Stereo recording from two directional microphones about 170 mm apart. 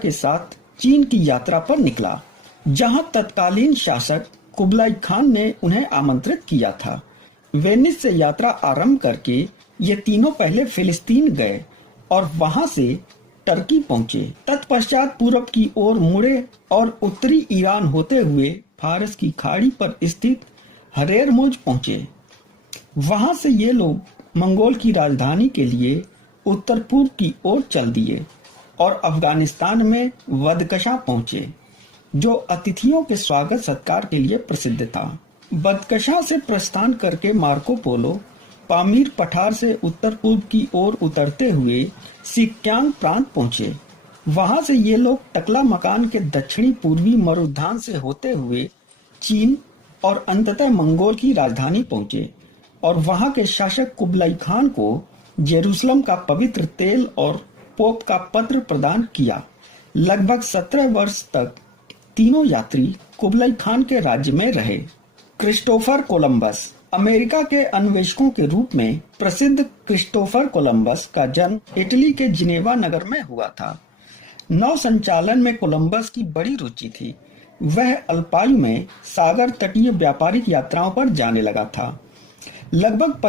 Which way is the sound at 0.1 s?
45° left (ahead or behind).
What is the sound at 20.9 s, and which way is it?
Speech, 45° left (ahead or behind).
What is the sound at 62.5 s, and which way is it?
Speech, 45° left (ahead or behind).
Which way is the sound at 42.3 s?
45° left (ahead or behind).